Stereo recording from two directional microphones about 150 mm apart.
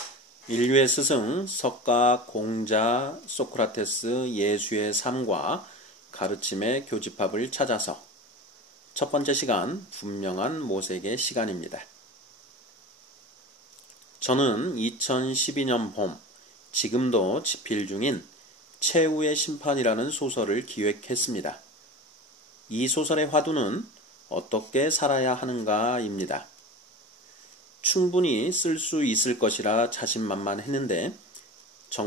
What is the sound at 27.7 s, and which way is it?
Speech, 50° left (ahead or behind).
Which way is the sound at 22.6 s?
55° left (ahead or behind).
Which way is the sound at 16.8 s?
50° left (ahead or behind).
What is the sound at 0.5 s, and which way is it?
Speech, 50° left (ahead or behind).